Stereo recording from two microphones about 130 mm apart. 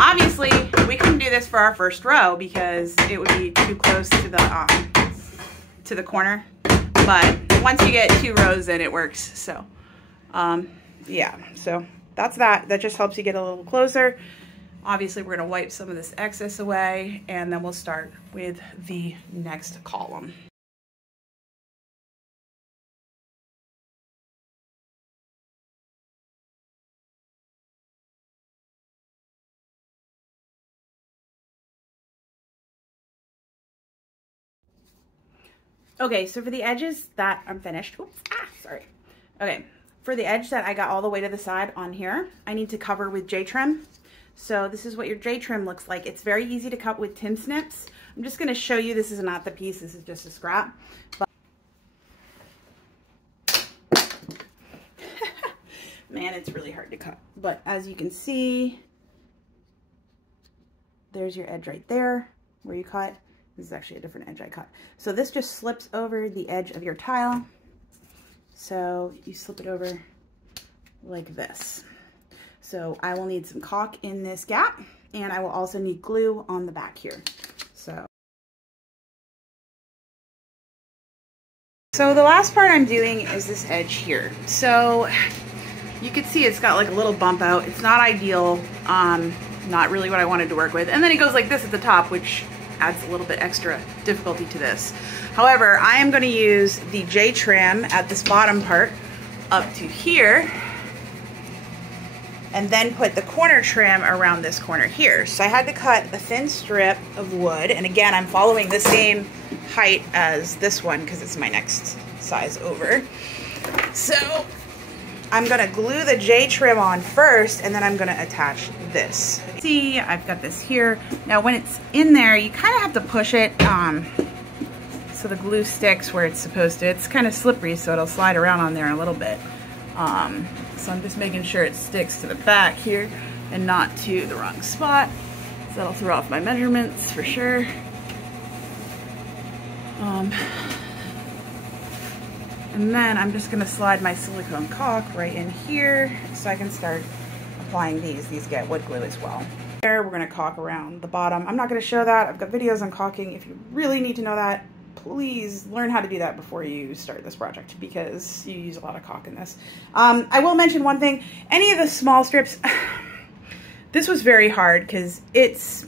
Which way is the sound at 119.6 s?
5° left (ahead or behind).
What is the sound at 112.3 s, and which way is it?
Speech, 15° right (ahead or behind).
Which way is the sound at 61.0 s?
30° left (ahead or behind).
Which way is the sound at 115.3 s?
5° left (ahead or behind).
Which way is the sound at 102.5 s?
5° left (ahead or behind).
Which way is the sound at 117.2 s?
25° left (ahead or behind).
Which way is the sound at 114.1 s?
25° left (ahead or behind).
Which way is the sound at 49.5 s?
15° left (ahead or behind).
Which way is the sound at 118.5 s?
20° left (ahead or behind).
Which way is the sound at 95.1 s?
20° left (ahead or behind).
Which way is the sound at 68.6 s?
25° left (ahead or behind).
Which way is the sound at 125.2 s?
15° left (ahead or behind).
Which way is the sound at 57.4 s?
35° left (ahead or behind).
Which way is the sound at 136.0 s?
10° left (ahead or behind).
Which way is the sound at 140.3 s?
5° left (ahead or behind).